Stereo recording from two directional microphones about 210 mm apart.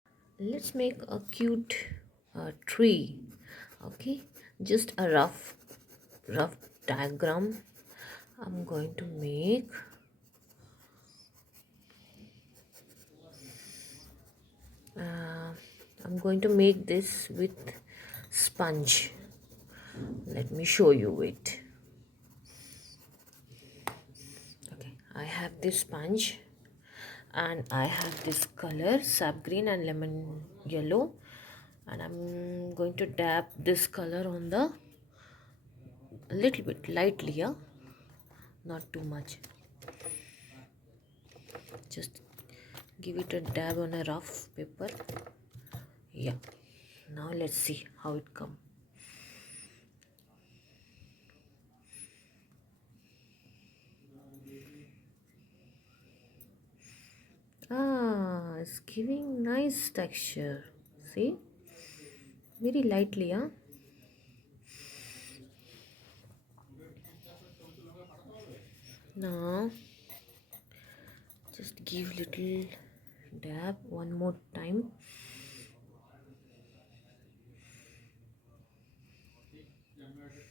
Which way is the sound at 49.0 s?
5° left (ahead or behind).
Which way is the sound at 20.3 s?
10° right (ahead or behind).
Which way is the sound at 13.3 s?
15° right (ahead or behind).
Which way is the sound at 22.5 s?
15° right (ahead or behind).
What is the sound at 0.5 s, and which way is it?
Speech, 5° left (ahead or behind).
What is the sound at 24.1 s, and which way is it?
Whispering, 10° right (ahead or behind).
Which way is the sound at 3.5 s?
5° right (ahead or behind).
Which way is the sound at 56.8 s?
5° left (ahead or behind).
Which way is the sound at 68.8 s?
10° left (ahead or behind).